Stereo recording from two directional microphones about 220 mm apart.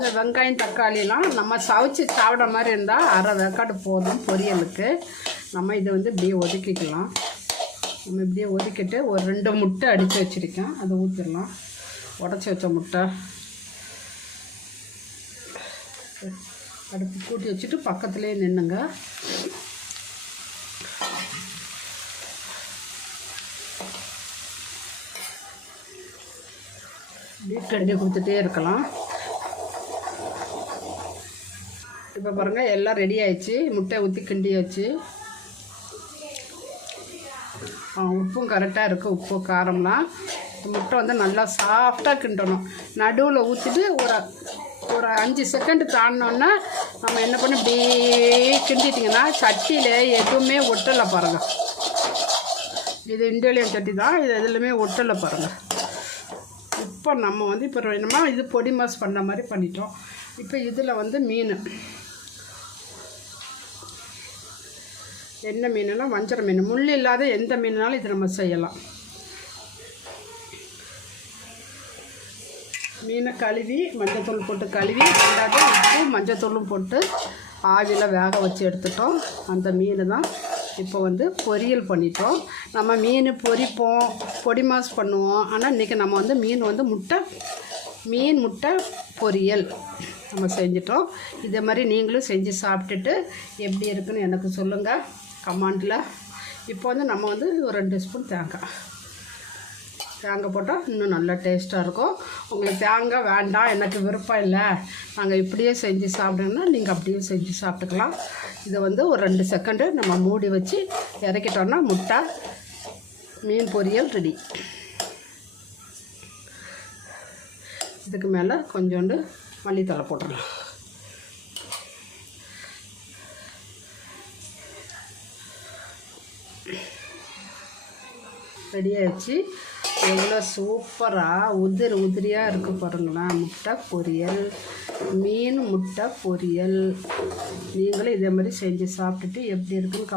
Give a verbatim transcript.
இந்த வெங்காயம் தக்காளிலாம் நம்ம சமைச்சு சாப்பிட்ற மாதிரி இருந்தால் அரை வேக்காடு போதும் பொரியலுக்கு. நம்ம இதை வந்து இப்படியே ஒதுக்கிக்கலாம். நம்ம இப்படியே ஒதுக்கிட்டு ஒரு ரெண்டு முட்டை அடித்து வச்சுருக்கேன், அதை ஊற்றிடலாம். உடச்சி வச்ச முட்டை அடுப்பு கூட்டி வச்சுட்டு பக்கத்துலேயே நின்றுங்க. இப்படியே கண்டி கொடுத்துட்டே இருக்கலாம். இப்போ பாருங்கள் எல்லாம் ரெடி ஆயிடுச்சு. முட்டை ஊற்றி கிண்டியாச்சு. உப்பும் கரெக்டாக இருக்குது, உப்பு காரம்லாம். முட்டை வந்து நல்லா சாஃப்டாக கிண்டணும். நடுவில் ஊற்றிட்டு ஒரு ஒரு அஞ்சு செகண்டு தாண்டினோன்னா நம்ம என்ன பண்ணி இப்படி கிண்டிட்டிங்கன்னா சட்டியில் எதுவுமே ஒட்டலை பாருங்கள். இது இண்டோலியன் சட்டி தான், இது எதுலையுமே ஒட்டலை பாருங்கள். இப்போ நம்ம வந்து இப்போ என்னமா இது பொடி மாஸ் பண்ண மாதிரி பண்ணிட்டோம். இப்போ இதில் வந்து மீன், என்ன மீனுனா வஞ்சர மீன், முள் இல்லாத எந்த மீனாலும் இது நம்ம செய்யலாம். மீனை கழுவி மஞ்சத்தூள் போட்டு கழுவி ரெண்டாவது உப்பு மஞ்சத்தூளும் போட்டு ஆவியில் வேக வச்சு எடுத்துட்டோம். அந்த மீன் தான் இப்போ வந்து பொரியல் பண்ணிட்டோம். நம்ம மீன் பொரிப்போம், பொடி மாஸ் பண்ணுவோம். ஆனால் இன்றைக்கி நம்ம வந்து மீன் வந்து முட்டை மீன் முட்டை பொரியல் நம்ம செஞ்சிட்டோம். இதே மாதிரி நீங்களும் செஞ்சு சாப்பிட்டுட்டு எப்படி இருக்குன்னு எனக்கு சொல்லுங்கள் கமெண்டில். இப்போ வந்து நம்ம வந்து ஒரு ரெண்டு ஸ்பூன் தேங்காய் தேங்காய் போட்டால் இன்னும் நல்லா டேஸ்ட்டாக இருக்கும். உங்களுக்கு தேங்காய் வேண்டாம், எனக்கு விருப்பம் இல்லை, நாங்கள் இப்படியே செஞ்சு சாப்பிடுங்கன்னா நீங்கள் அப்படியே செஞ்சு சாப்பிட்டுக்கலாம். இதை வந்து ஒரு ரெண்டு செகண்டு நம்ம மூடி வச்சு இறக்கிட்டோன்னா முட்டை மீன் பொரியல் ரெடி. இதுக்கு மேலே கொஞ்சோண்டு மல்லித்தழை போட்டுடலாம். ரெடி ஆகிடுச்சு. எவ்வளோ சூப்பராக உதிரி உதிரியாக இருக்குது பாருங்களேன். முட்டை பொரியல், மீன் முட்டை பொரியல். நீங்களும் இதே மாதிரி செஞ்சு சாப்பிட்டுட்டு எப்படி இருக்குன்னு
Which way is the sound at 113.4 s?
50° left (ahead or behind).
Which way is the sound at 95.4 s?
50° left (ahead or behind).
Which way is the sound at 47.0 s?
50° left (ahead or behind).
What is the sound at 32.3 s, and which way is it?
Speech, 50° left (ahead or behind).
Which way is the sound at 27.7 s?
50° left (ahead or behind).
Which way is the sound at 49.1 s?
55° left (ahead or behind).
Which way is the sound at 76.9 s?
50° left (ahead or behind).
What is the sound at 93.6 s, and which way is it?
Speech, 55° left (ahead or behind).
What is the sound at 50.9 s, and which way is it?
Speech, 50° left (ahead or behind).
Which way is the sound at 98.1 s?
50° left (ahead or behind).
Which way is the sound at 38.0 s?
50° left (ahead or behind).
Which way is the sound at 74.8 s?
40° left (ahead or behind).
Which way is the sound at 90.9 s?
50° left (ahead or behind).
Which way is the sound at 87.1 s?
55° left (ahead or behind).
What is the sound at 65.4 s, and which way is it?
Speech, 50° left (ahead or behind).